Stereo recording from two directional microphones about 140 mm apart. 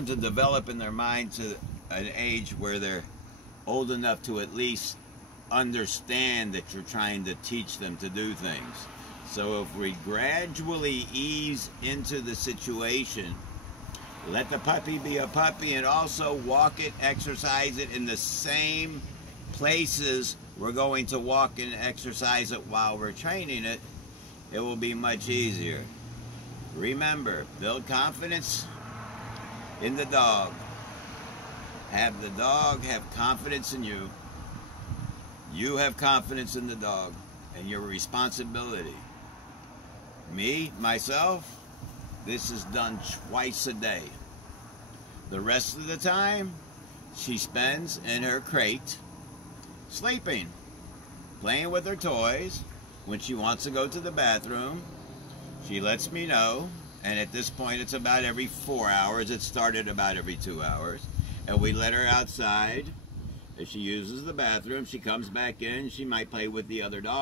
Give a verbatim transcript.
to develop in their mind to an age where they're old enough to at least understand that you're trying to teach them to do things. So if we gradually ease into the situation, let the puppy be a puppy and also walk it, exercise it in the same places we're going to walk and exercise it while we're training it, it will be much easier. Remember, build confidence in the dog. Have the dog have confidence in you. You have confidence in the dog and your responsibility. Me, myself, this is done twice a day. The rest of the time, she spends in her crate, sleeping, playing with her toys. When she wants to go to the bathroom, she lets me know, and at this point it's about every four hours. It started about every two hours. And we let her outside. If she uses the bathroom, she comes back in, she might play with the other dog.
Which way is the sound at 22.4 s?
50° left (ahead or behind).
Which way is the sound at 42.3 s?
50° left (ahead or behind).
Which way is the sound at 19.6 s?
45° left (ahead or behind).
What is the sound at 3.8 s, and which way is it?
Speech, 50° left (ahead or behind).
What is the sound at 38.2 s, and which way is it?
Speech, 50° left (ahead or behind).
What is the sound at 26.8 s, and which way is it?
Speech, 45° left (ahead or behind).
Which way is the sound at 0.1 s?
45° left (ahead or behind).